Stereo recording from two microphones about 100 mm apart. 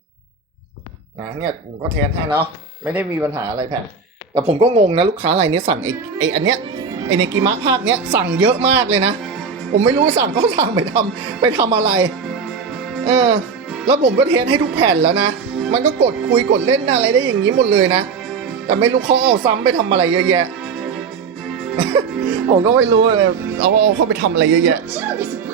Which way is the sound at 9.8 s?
65° right (ahead or behind).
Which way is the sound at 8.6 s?
85° right.